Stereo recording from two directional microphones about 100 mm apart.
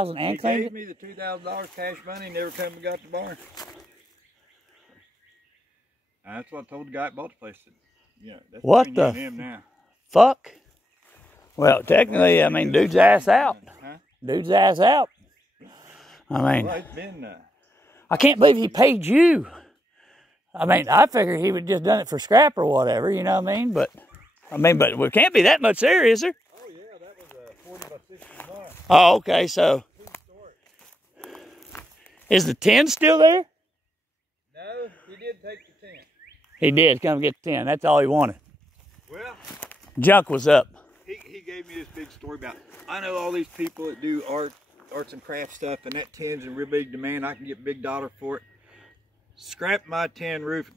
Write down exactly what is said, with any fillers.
And he gave it? me the two thousand dollars cash money and never come and got the barn. And that's what I told the guy that bought the place. Yeah, that's what the him now. fuck? Well, technically, I mean, dude's ass out. Huh? Dude's ass out. I mean, well, it's been, uh, I can't believe he paid you. I mean, I figured he would just done it for scrap or whatever, you know what I mean? But, I mean, but we can't be that much there, is there? Oh, yeah, that was a forty by sixty barn. Oh, okay, so. Is the tin still there? No, he did take the tin. He did, come get the tin. That's all he wanted. Well. Junk was up. He, he gave me this big story about, I know all these people that do art, arts and craft stuff, and that tin's in real big demand. I can get big dollar for it. Scrap my tin roof.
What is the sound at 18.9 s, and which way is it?
Speech, 20° right (ahead or behind).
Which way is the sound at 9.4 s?
20° right (ahead or behind).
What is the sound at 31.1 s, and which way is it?
Walk, centre (ahead or behind).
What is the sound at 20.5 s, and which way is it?
Speech, 20° right (ahead or behind).